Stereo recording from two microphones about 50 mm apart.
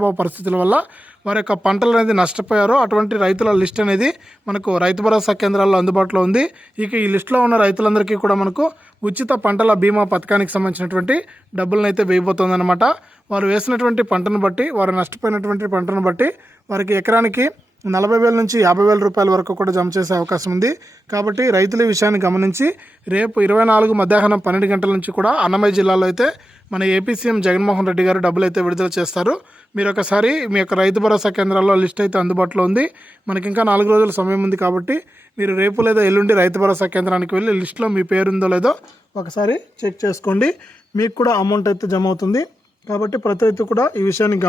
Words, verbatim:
పరిస్థితుల వల్ల వారి యొక్క పంటలు అనేది నష్టపోయారో అటువంటి రైతుల లిస్ట్ అనేది మనకు రైతు భరోసా కేంద్రాల్లో అందుబాటులో ఉంది. ఇక ఈ లిస్టులో ఉన్న రైతులందరికీ కూడా మనకు ఉచిత పంటల బీమా పథకానికి సంబంధించినటువంటి డబ్బులను అయితే వేయబోతుందన్నమాట. వారు వేసినటువంటి పంటను బట్టి, వారు నష్టపోయినటువంటి పంటను బట్టి వారికి ఎకరానికి నలభై వేల నుంచి యాభై వేల రూపాయల వరకు కూడా జమ చేసే అవకాశం ఉంది. కాబట్టి రైతుల విషయాన్ని గమనించి రేపు ఇరవై నాలుగు మధ్యాహ్నం పన్నెండు గంటల నుంచి కూడా అన్నమయ్య జిల్లాలో అయితే మన ఏపీ సీఎం జగన్మోహన్ రెడ్డి గారు డబ్బులు అయితే విడుదల చేస్తారు. మీరు ఒకసారి మీ యొక్క రైతు భరోసా కేంద్రాల్లో లిస్ట్ అయితే అందుబాటులో ఉంది. మనకి ఇంకా నాలుగు రోజుల సమయం ఉంది కాబట్టి మీరు రేపు లేదా ఎల్లుండి రైతు భరోసా కేంద్రానికి వెళ్ళి లిస్టులో మీ పేరు ఉందో లేదో ఒకసారి చెక్ చేసుకోండి. మీకు కూడా అమౌంట్ అయితే జమ అవుతుంది. కాబట్టి ప్రతి రైతు కూడా ఈ విషయాన్ని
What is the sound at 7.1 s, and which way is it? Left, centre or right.
Speech, right.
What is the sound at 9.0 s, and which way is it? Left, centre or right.
Speech, right.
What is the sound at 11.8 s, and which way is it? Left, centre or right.
Speech, centre.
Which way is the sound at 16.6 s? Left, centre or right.
Right.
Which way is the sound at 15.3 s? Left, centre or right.
Right.